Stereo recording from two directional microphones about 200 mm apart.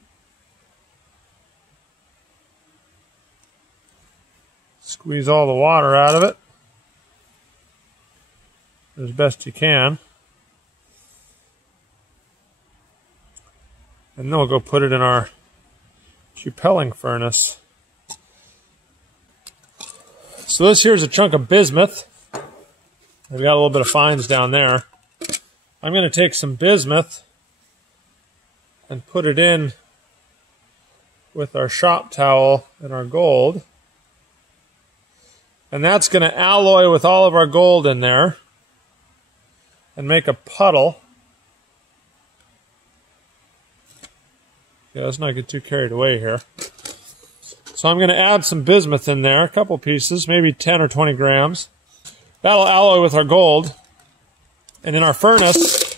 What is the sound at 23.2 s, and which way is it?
Speech, 25° right (ahead or behind).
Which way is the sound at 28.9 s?
20° right (ahead or behind).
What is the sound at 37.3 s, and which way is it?
Speech, 25° right (ahead or behind).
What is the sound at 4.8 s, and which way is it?
Speech, 20° right (ahead or behind).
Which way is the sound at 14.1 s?
10° right (ahead or behind).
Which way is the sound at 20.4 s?
25° right (ahead or behind).